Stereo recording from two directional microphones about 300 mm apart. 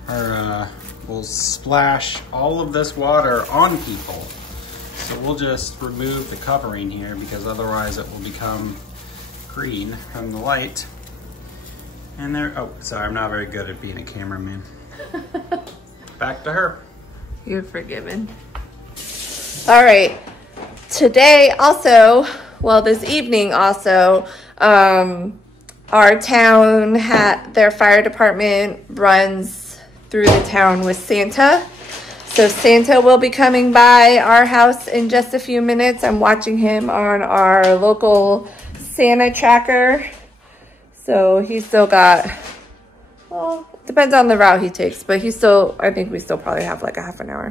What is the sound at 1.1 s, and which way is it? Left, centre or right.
Speech, centre.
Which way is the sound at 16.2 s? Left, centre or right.
Centre.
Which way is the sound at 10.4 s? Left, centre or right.
Centre.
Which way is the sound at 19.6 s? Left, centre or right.
Centre.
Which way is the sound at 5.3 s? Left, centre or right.
Centre.